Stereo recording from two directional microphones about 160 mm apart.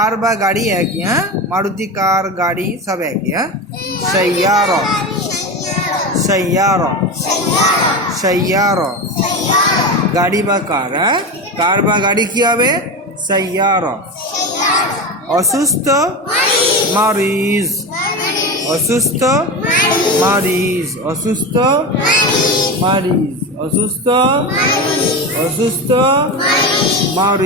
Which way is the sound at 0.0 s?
20° right (ahead or behind).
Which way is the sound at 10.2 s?
20° right (ahead or behind).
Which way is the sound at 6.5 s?
20° right (ahead or behind).